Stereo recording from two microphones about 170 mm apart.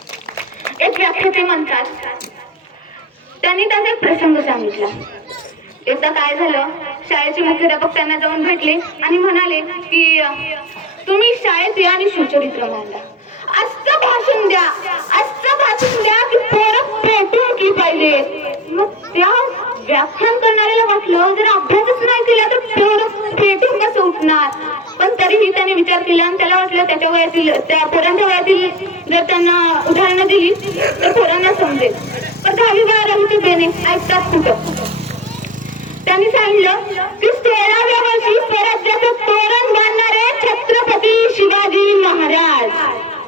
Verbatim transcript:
एक व्याख्याते म्हणतात, त्यांनी त्याचा एक प्रसंग सांगितला. एकदा काय झालं, शाळेचे मुख्याध्यापक त्यांना जाऊन भेटले आणि म्हणाले की तुम्ही शाळेत या आणि सुचरित्र मांडा, असं भाषण द्या, असं भाषण द्या की पोरं पेटून की पाहिजे. मग त्या व्याख्यान करणाऱ्याला वाटलं जर अभ्यासच नाही केला तर पोरं पेटून कसं उठणार. पण तरीही त्याने विचार केला आणि त्याला वाटलं त्याच्या वयातील त्या पोरांच्या वयातील जर त्यांना उदाहरणं दिली तर पोरांना समजेल. पण दहावी वेळा राहते बेने ऐकतात कुठं. त्यांनी सांगितलं की तेराव्या वर्षी स्वराज्याचं तोरण बांधणारे छत्रपती शिवाजी महाराज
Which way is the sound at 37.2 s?
45° left (ahead or behind).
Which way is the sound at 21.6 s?
40° left (ahead or behind).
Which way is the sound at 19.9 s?
40° left (ahead or behind).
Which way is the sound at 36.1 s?
45° left (ahead or behind).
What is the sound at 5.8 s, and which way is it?
A woman's voice, 50° left (ahead or behind).